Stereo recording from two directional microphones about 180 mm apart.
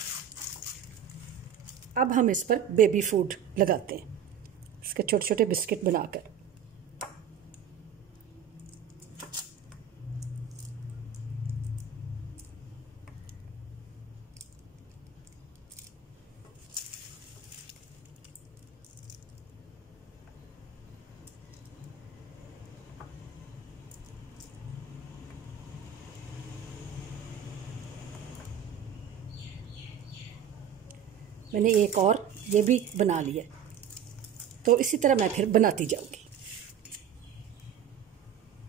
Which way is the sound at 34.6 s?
45° right (ahead or behind).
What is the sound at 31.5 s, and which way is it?
Speech, 40° right (ahead or behind).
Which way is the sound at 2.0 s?
45° right (ahead or behind).